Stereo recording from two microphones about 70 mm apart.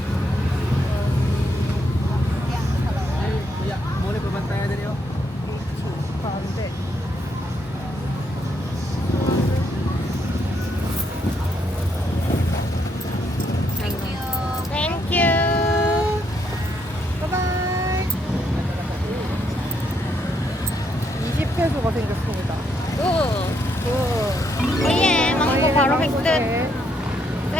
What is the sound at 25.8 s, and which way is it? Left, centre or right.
Vehicle, centre.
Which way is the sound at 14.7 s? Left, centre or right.
Centre.